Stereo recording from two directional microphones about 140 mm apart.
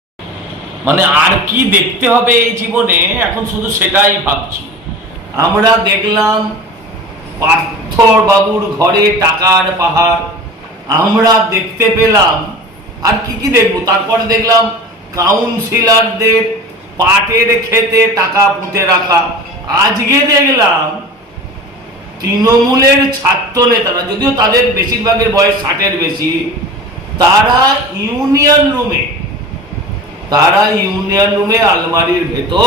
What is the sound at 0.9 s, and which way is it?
A man's voice, 15° right (ahead or behind).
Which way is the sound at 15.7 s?
25° right (ahead or behind).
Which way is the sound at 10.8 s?
20° right (ahead or behind).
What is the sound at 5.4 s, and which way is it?
A man's voice, 25° right (ahead or behind).